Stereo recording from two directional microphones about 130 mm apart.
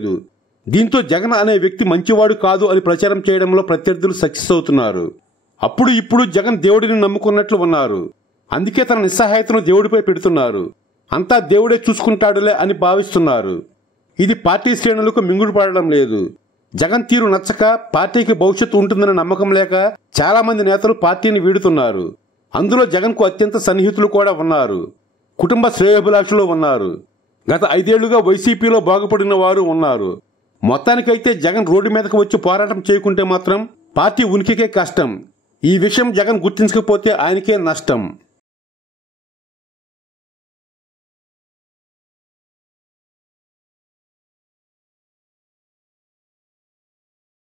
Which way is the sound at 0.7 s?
40° left (ahead or behind).